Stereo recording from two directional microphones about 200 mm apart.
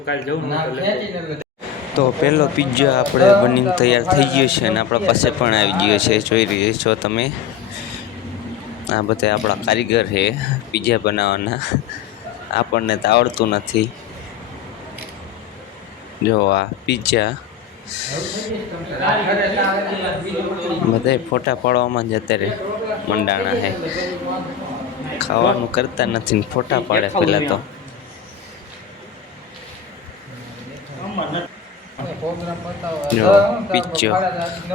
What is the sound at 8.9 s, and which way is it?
Speech, 60° left (ahead or behind).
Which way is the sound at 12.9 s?
55° left (ahead or behind).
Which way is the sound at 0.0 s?
65° left (ahead or behind).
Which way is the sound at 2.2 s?
55° left (ahead or behind).